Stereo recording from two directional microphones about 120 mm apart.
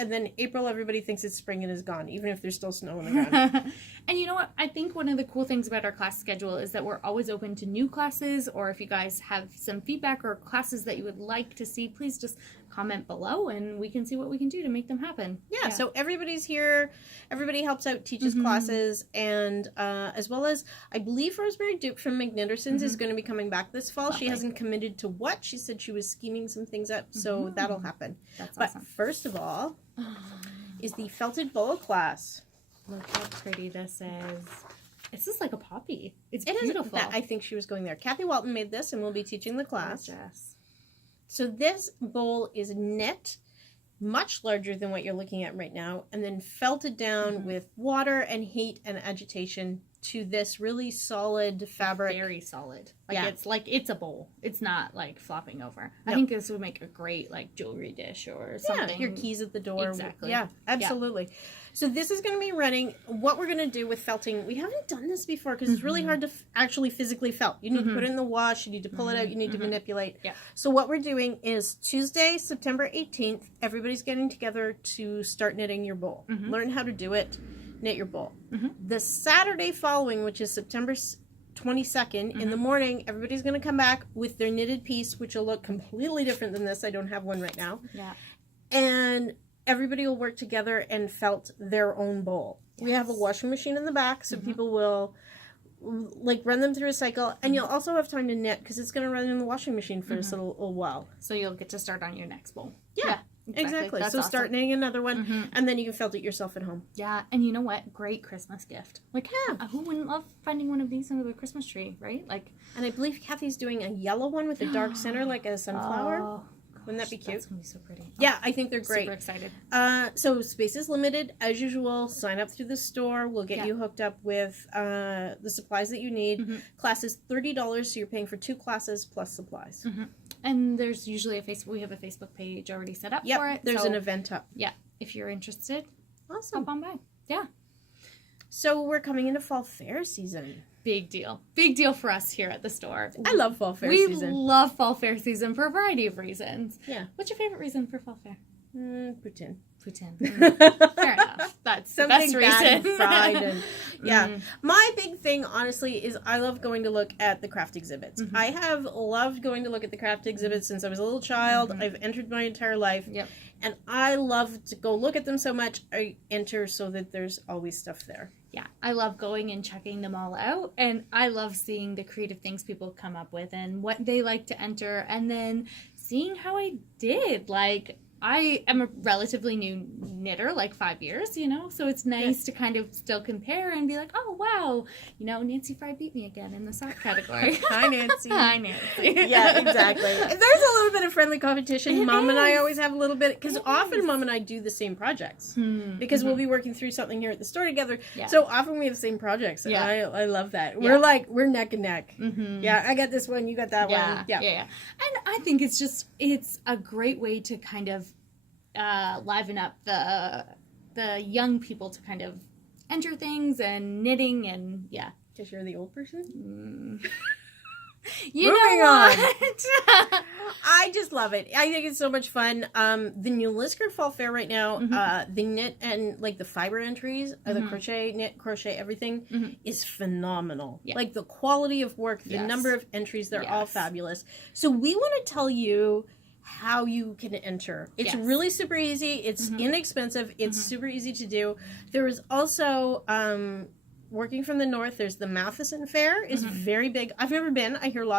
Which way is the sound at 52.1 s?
25° right (ahead or behind).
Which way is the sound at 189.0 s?
25° right (ahead or behind).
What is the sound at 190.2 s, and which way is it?
A woman's voice, 25° left (ahead or behind).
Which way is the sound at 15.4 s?
15° left (ahead or behind).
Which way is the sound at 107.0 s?
30° right (ahead or behind).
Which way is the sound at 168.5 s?
30° right (ahead or behind).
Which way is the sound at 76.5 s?
15° left (ahead or behind).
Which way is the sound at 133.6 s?
15° left (ahead or behind).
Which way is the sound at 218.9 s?
25° right (ahead or behind).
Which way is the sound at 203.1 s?
20° left (ahead or behind).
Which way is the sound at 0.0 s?
15° left (ahead or behind).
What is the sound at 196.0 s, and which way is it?
A woman's voice, 15° left (ahead or behind).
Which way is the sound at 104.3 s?
15° left (ahead or behind).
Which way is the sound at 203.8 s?
30° right (ahead or behind).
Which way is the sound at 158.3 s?
20° left (ahead or behind).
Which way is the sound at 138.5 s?
15° left (ahead or behind).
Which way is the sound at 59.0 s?
15° left (ahead or behind).